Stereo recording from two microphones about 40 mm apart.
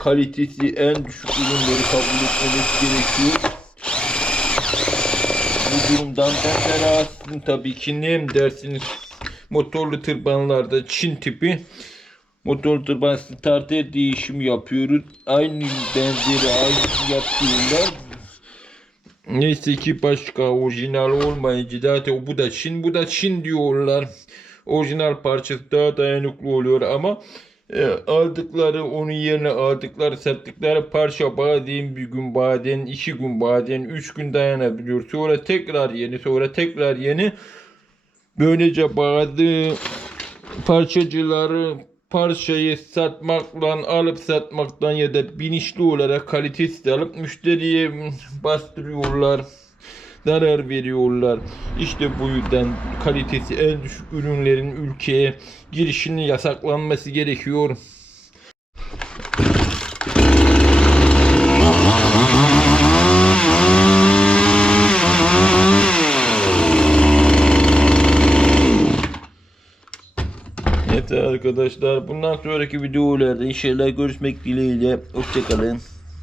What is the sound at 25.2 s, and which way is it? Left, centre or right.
Speech, left.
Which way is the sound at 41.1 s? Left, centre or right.
Left.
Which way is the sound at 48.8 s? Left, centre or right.
Left.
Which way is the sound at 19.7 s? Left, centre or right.
Left.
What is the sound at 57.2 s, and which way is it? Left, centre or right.
Speech, left.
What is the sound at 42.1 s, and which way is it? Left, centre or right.
Speech, left.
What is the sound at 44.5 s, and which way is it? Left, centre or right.
Speech, left.